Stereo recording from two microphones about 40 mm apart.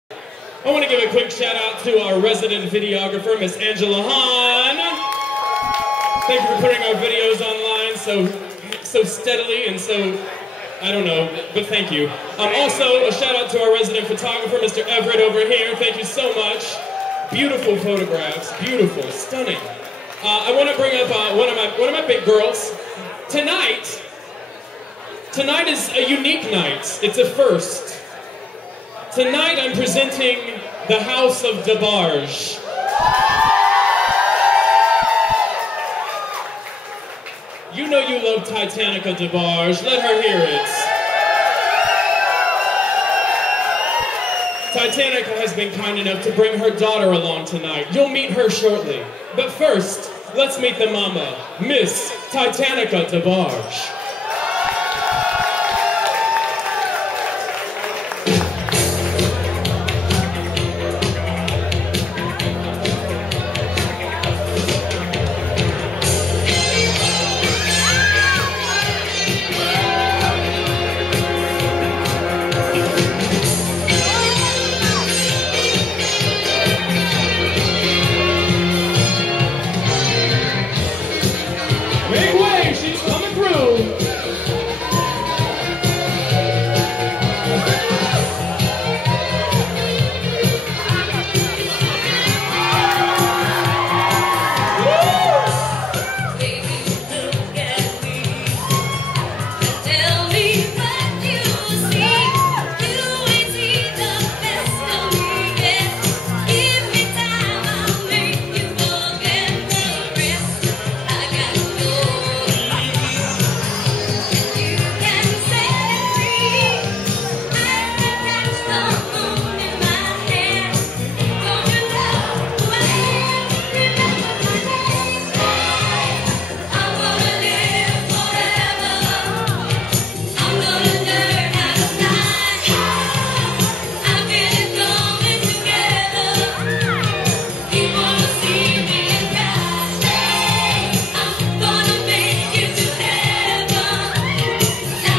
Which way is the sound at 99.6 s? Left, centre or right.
Centre.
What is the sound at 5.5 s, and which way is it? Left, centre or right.
Run, right.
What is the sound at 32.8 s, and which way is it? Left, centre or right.
Crowd, right.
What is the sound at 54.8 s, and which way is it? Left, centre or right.
Crowd, right.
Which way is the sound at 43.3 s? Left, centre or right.
Right.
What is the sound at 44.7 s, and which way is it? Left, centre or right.
A man's voice, centre.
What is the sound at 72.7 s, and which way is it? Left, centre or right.
Music, centre.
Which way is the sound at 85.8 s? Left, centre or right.
Right.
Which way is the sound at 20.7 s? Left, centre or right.
Centre.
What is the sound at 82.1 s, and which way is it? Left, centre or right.
Music, right.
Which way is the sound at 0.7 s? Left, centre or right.
Centre.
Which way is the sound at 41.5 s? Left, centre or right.
Right.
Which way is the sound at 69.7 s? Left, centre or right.
Centre.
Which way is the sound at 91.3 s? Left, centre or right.
Right.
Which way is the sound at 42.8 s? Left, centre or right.
Right.